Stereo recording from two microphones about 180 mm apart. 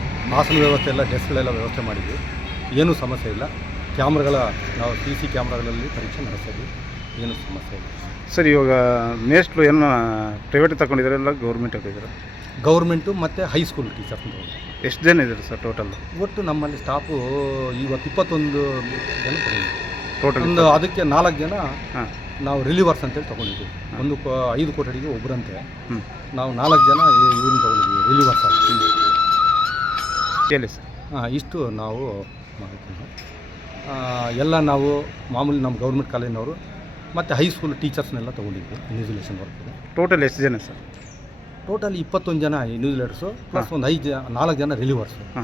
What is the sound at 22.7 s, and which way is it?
Speech, centre (ahead or behind).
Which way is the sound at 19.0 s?
75° right (ahead or behind).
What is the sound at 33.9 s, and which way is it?
Speech, 5° right (ahead or behind).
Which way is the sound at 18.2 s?
5° right (ahead or behind).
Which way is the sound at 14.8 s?
10° right (ahead or behind).